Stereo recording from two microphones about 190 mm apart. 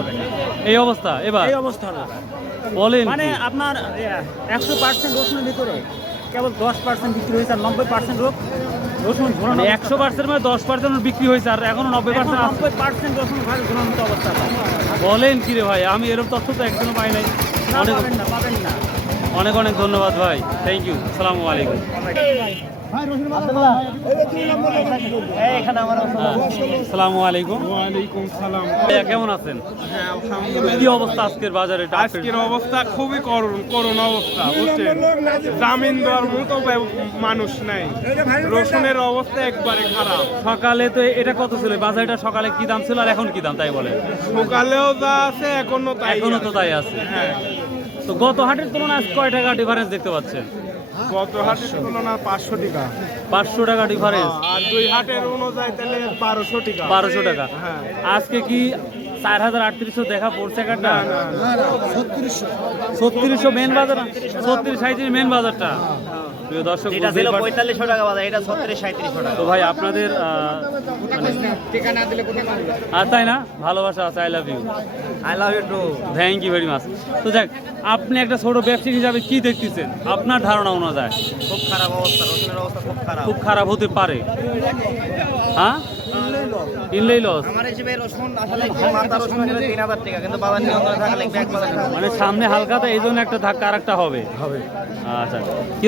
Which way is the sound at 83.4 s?
Centre (ahead or behind).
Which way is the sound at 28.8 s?
5° right (ahead or behind).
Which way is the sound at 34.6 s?
50° right (ahead or behind).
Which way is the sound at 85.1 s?
50° right (ahead or behind).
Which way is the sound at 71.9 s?
45° right (ahead or behind).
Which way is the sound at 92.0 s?
10° right (ahead or behind).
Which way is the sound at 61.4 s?
65° right (ahead or behind).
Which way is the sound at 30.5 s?
30° right (ahead or behind).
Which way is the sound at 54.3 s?
20° left (ahead or behind).